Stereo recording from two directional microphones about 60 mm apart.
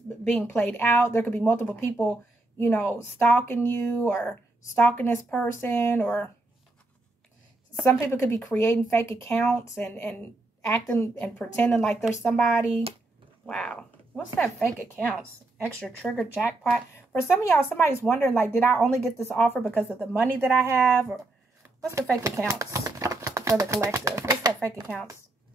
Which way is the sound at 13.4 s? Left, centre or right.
Centre.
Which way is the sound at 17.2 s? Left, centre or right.
Left.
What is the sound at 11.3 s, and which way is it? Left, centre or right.
A woman's voice, left.